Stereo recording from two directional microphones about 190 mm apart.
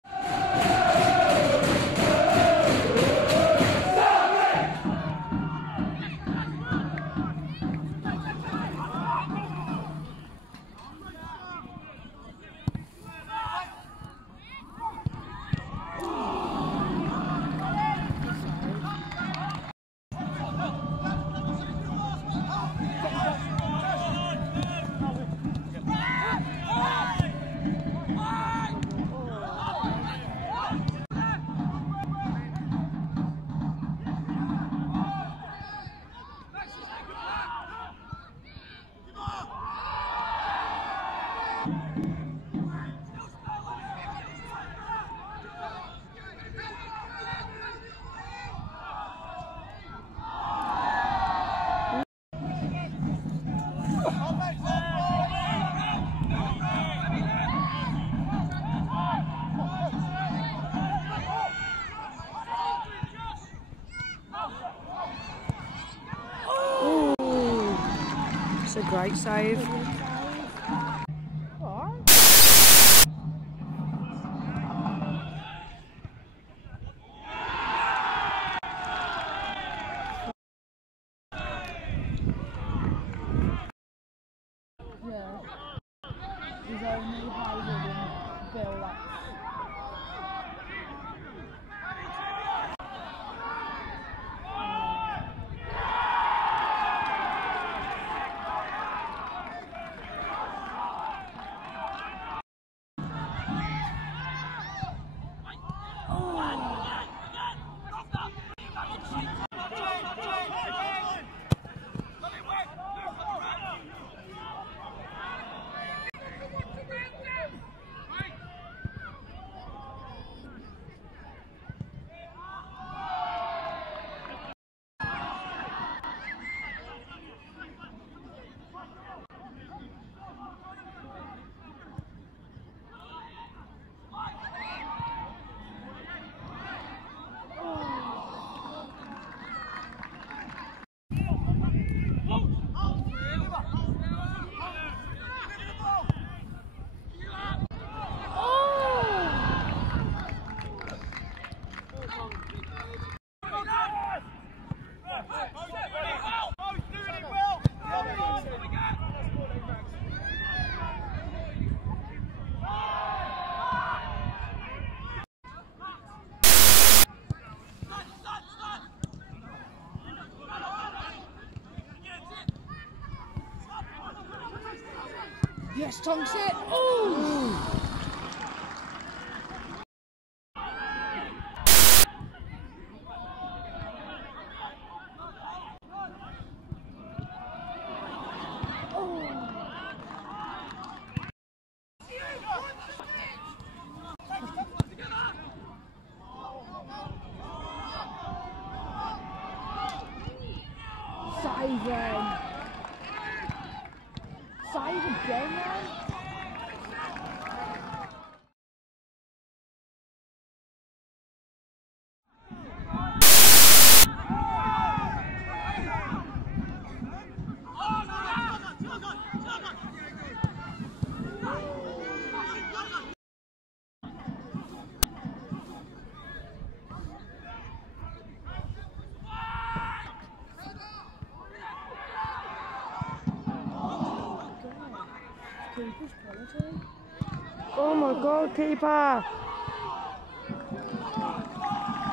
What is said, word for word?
It's a great save. Yes, Tonks it. Oh! Saving. Save again, man. Oh my God, keeper!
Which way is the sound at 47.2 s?
35° left (ahead or behind).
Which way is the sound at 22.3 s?
35° right (ahead or behind).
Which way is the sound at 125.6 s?
45° left (ahead or behind).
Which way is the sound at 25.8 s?
40° right (ahead or behind).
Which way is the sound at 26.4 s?
45° right (ahead or behind).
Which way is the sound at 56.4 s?
5° left (ahead or behind).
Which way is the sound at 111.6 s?
50° left (ahead or behind).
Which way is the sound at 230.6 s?
25° left (ahead or behind).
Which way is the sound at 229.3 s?
5° right (ahead or behind).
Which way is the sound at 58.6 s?
Centre (ahead or behind).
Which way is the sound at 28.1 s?
5° left (ahead or behind).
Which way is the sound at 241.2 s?
10° left (ahead or behind).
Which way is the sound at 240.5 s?
45° left (ahead or behind).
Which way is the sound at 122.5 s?
Centre (ahead or behind).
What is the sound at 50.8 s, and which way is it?
Crowd, centre (ahead or behind).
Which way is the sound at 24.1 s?
45° right (ahead or behind).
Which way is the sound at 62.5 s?
5° left (ahead or behind).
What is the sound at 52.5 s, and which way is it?
Vehicle, 45° right (ahead or behind).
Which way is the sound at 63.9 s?
40° left (ahead or behind).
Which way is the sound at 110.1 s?
15° left (ahead or behind).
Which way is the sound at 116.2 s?
60° left (ahead or behind).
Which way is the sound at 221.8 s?
35° left (ahead or behind).